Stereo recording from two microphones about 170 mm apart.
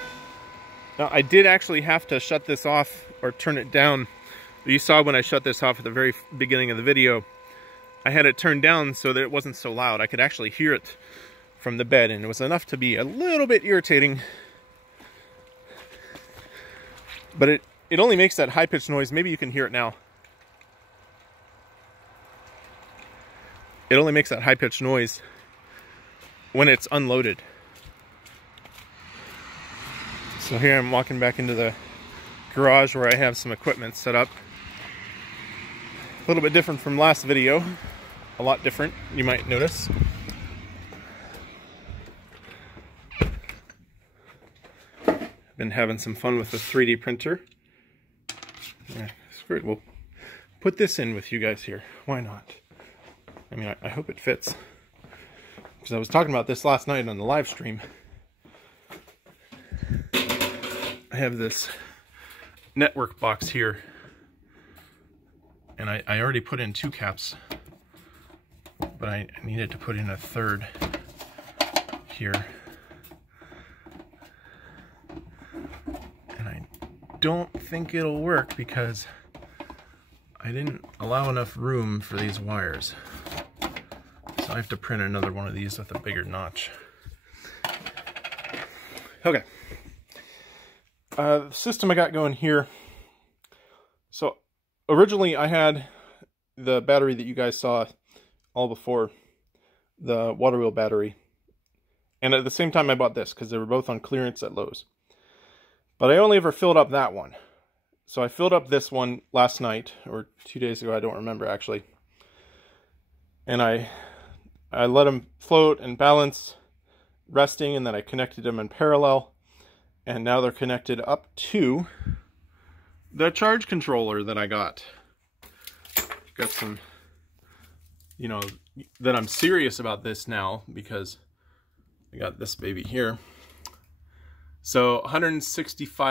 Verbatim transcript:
Now, I did actually have to shut this off or turn it down. You saw when I shut this off at the very beginning of the video, I had it turned down so that it wasn't so loud. I could actually hear it from the bed, and it was enough to be a little bit irritating. But it, it only makes that high-pitched noise. Maybe you can hear it now. It only makes that high-pitched noise when it's unloaded. So here I'm walking back into the garage where I have some equipment set up. A little bit different from last video. A lot different, you might notice. I've been having some fun with the three D printer. Yeah, screw it, we'll put this in with you guys here. Why not? I mean, I, I hope it fits. Because I was talking about this last night on the live stream. I have this network box here, and I, I already put in two caps, but I needed to put in a third here, and I don't think it'll work because I didn't allow enough room for these wires, so I have to print another one of these with a bigger notch. Okay. Uh, the system I got going here, so originally I had the battery that you guys saw all before, the water wheel battery, and at the same time I bought this because they were both on clearance at Lowe's. But I only ever filled up that one. So I filled up this one last night, or two days ago, I don't remember actually, and I, I let them float and balance, resting, and then I connected them in parallel. And now they're connected up to the charge controller that I got. Got some, you know, that I'm serious about this now because I got this baby here. So one hundred sixty-five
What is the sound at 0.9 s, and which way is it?
Speech, 10° left (ahead or behind).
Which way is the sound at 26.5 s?
20° left (ahead or behind).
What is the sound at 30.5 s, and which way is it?
Speech, 15° left (ahead or behind).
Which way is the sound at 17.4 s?
20° left (ahead or behind).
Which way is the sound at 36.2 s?
15° left (ahead or behind).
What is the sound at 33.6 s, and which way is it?
Speech, 10° left (ahead or behind).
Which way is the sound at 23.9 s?
20° left (ahead or behind).